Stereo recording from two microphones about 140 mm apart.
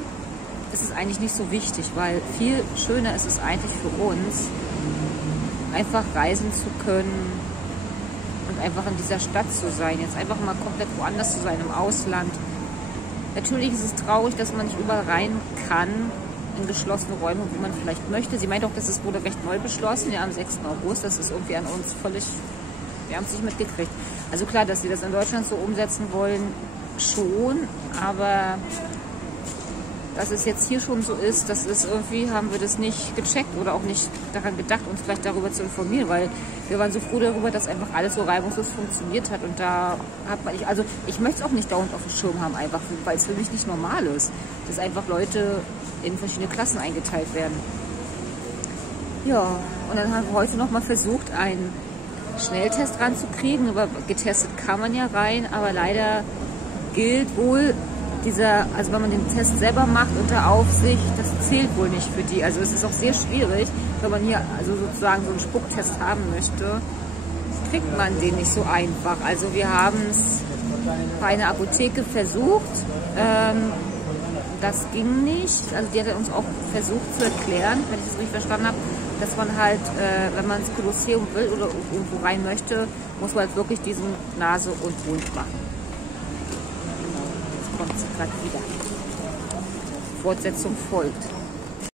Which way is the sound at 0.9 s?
10° left (ahead or behind).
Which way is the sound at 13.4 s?
10° left (ahead or behind).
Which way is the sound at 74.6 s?
15° left (ahead or behind).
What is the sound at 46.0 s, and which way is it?
A woman's voice, 15° left (ahead or behind).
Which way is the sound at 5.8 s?
10° left (ahead or behind).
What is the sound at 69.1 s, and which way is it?
A woman's voice, 10° left (ahead or behind).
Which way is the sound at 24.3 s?
10° left (ahead or behind).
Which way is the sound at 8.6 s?
10° left (ahead or behind).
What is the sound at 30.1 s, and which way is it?
Speech, 10° left (ahead or behind).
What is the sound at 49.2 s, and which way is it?
A woman's voice, 15° left (ahead or behind).